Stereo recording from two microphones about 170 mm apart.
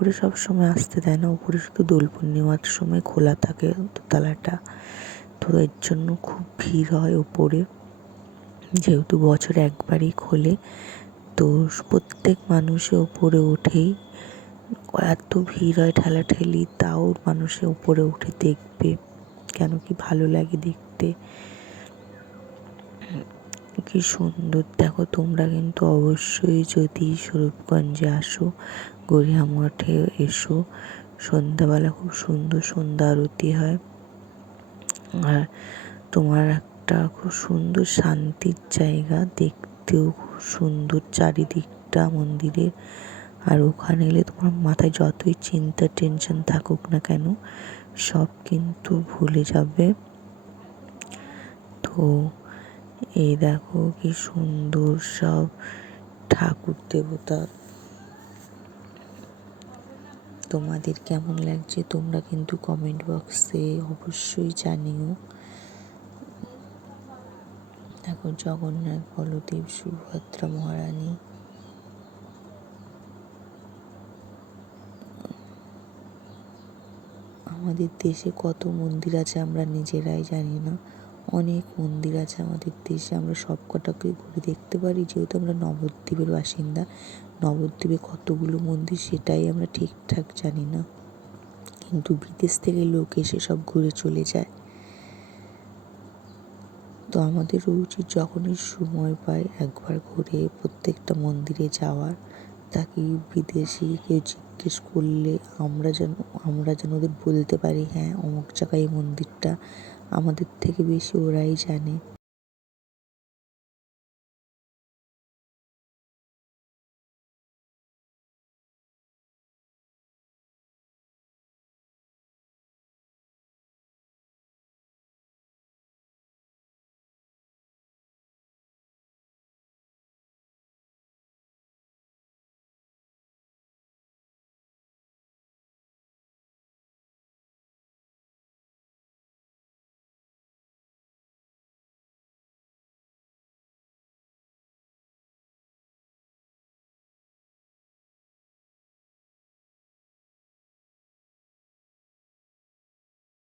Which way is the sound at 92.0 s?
40° right (ahead or behind).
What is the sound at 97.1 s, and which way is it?
Speech, 45° right (ahead or behind).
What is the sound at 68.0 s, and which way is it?
Speech, 40° right (ahead or behind).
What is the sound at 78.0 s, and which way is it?
Speech, 40° right (ahead or behind).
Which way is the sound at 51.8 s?
55° right (ahead or behind).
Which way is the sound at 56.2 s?
60° right (ahead or behind).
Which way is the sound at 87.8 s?
40° right (ahead or behind).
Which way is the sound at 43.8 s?
65° right (ahead or behind).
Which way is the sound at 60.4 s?
25° right (ahead or behind).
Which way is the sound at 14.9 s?
60° right (ahead or behind).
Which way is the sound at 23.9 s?
55° right (ahead or behind).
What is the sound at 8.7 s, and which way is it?
Speech, 55° right (ahead or behind).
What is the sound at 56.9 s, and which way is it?
Speech, 40° right (ahead or behind).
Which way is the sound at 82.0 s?
45° right (ahead or behind).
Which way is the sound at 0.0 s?
55° right (ahead or behind).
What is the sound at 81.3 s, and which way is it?
Speech, 30° right (ahead or behind).